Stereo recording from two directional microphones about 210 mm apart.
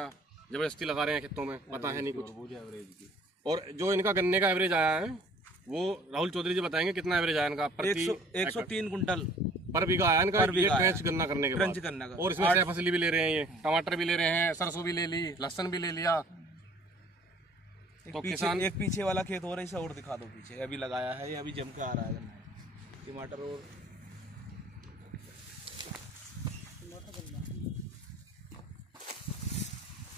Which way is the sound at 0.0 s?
5° left (ahead or behind).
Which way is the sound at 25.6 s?
25° right (ahead or behind).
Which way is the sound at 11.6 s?
5° left (ahead or behind).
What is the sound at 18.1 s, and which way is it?
Speech, centre (ahead or behind).